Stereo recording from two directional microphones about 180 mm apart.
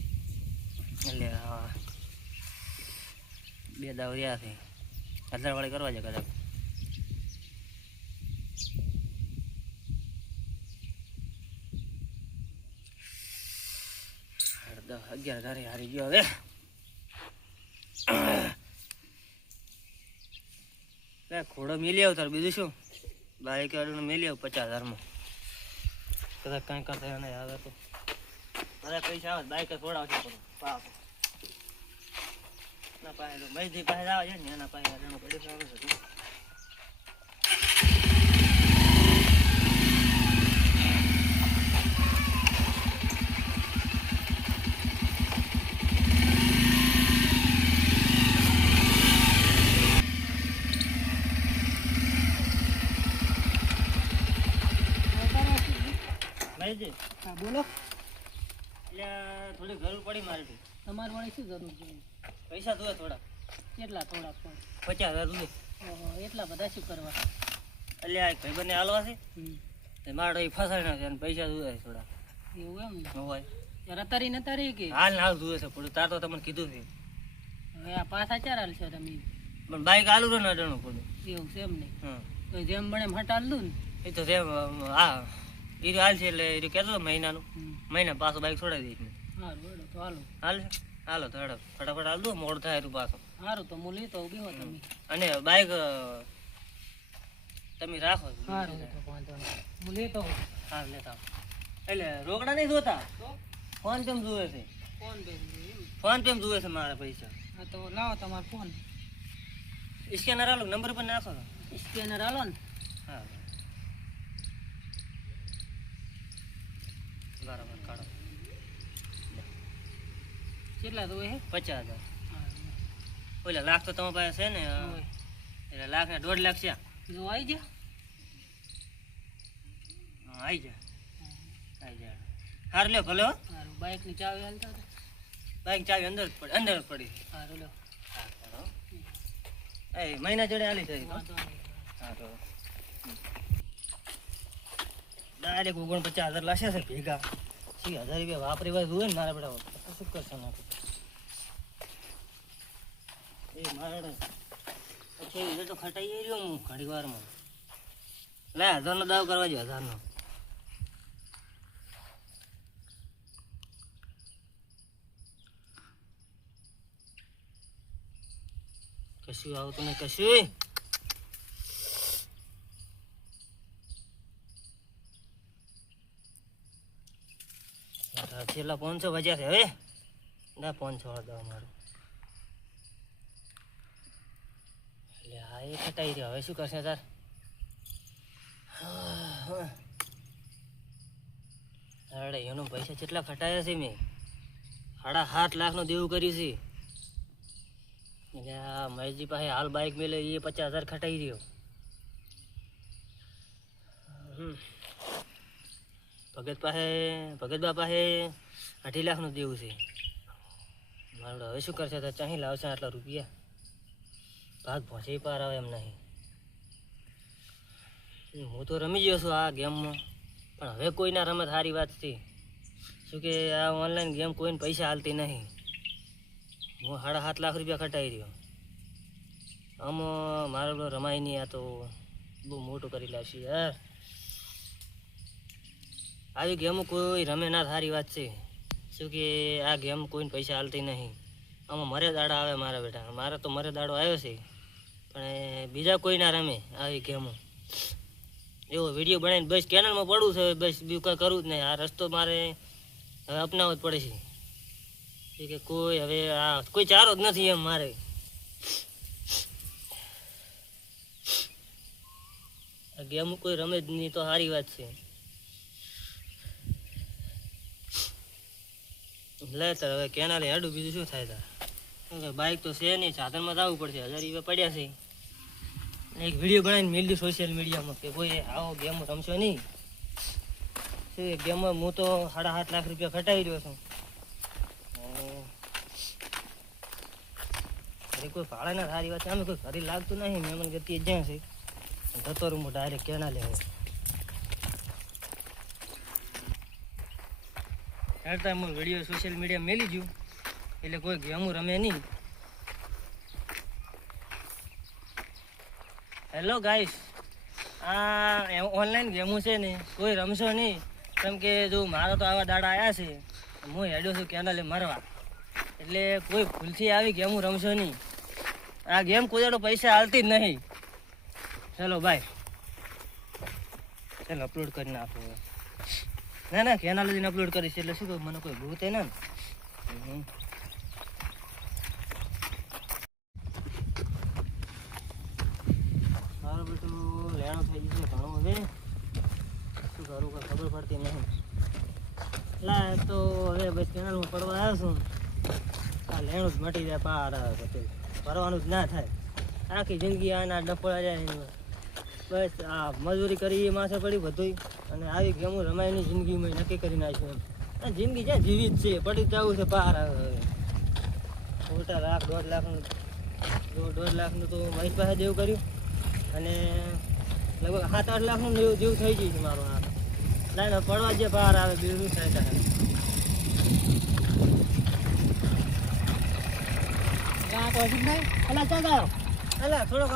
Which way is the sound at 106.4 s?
15° right (ahead or behind).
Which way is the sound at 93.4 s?
5° right (ahead or behind).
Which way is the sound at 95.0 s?
20° right (ahead or behind).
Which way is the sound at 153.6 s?
15° right (ahead or behind).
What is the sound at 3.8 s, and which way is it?
Speech, 10° right (ahead or behind).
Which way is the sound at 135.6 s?
15° right (ahead or behind).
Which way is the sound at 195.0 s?
5° right (ahead or behind).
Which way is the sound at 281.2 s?
5° right (ahead or behind).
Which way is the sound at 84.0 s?
25° right (ahead or behind).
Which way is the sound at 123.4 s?
20° right (ahead or behind).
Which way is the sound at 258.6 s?
15° right (ahead or behind).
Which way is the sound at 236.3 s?
5° right (ahead or behind).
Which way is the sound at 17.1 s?
10° left (ahead or behind).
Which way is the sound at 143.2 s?
10° right (ahead or behind).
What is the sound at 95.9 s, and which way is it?
Speech, 10° right (ahead or behind).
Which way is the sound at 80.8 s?
5° right (ahead or behind).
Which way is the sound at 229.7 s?
10° right (ahead or behind).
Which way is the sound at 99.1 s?
5° right (ahead or behind).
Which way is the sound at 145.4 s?
10° right (ahead or behind).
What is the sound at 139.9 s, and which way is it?
Speech, 10° right (ahead or behind).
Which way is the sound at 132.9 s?
10° right (ahead or behind).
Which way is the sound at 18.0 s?
10° right (ahead or behind).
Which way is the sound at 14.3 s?
5° right (ahead or behind).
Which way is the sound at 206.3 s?
5° right (ahead or behind).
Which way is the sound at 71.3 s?
25° right (ahead or behind).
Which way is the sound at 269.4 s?
Centre (ahead or behind).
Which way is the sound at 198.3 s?
5° right (ahead or behind).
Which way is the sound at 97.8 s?
15° right (ahead or behind).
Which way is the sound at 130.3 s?
15° right (ahead or behind).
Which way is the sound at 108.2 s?
5° right (ahead or behind).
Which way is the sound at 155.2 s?
Centre (ahead or behind).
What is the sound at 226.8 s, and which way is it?
Speech, 10° right (ahead or behind).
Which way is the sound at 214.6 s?
Centre (ahead or behind).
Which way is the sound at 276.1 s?
10° right (ahead or behind).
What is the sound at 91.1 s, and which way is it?
Speech, 20° right (ahead or behind).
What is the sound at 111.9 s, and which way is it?
Speech, 10° right (ahead or behind).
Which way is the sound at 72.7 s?
5° right (ahead or behind).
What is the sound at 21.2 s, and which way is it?
Speech, 10° right (ahead or behind).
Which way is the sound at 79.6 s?
20° right (ahead or behind).